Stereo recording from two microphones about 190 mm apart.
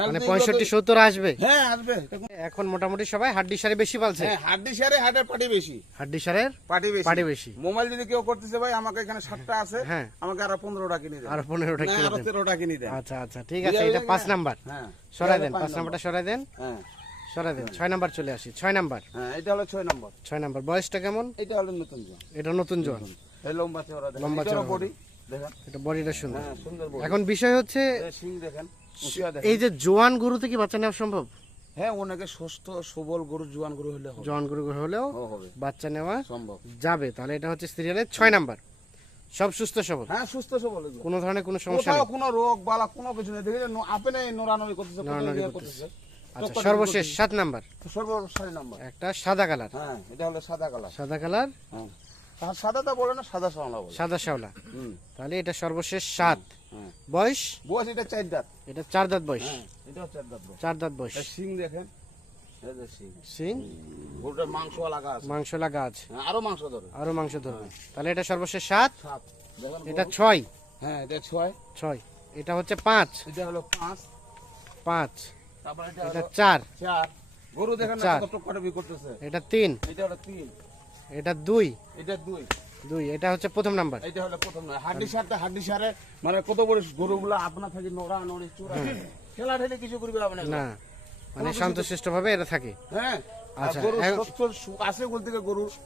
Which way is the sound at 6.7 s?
15° right (ahead or behind).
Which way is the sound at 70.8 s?
60° left (ahead or behind).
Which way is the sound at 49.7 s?
20° left (ahead or behind).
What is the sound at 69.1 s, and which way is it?
Speech, 25° left (ahead or behind).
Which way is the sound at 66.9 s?
Centre (ahead or behind).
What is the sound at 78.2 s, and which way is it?
Speech, 60° right (ahead or behind).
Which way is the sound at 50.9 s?
Centre (ahead or behind).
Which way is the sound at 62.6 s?
20° right (ahead or behind).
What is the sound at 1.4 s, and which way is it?
Speech, 40° right (ahead or behind).